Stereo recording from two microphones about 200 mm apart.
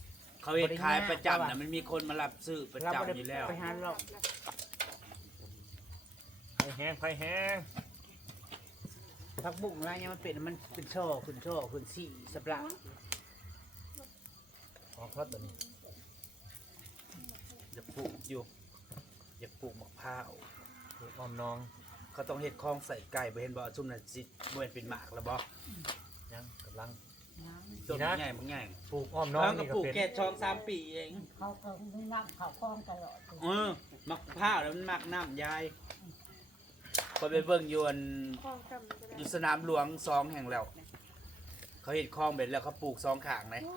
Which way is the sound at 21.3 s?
10° right (ahead or behind).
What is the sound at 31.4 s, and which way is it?
Speech, 25° left (ahead or behind).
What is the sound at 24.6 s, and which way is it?
Speech, centre (ahead or behind).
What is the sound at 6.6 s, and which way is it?
Speech, 10° right (ahead or behind).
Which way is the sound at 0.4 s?
Centre (ahead or behind).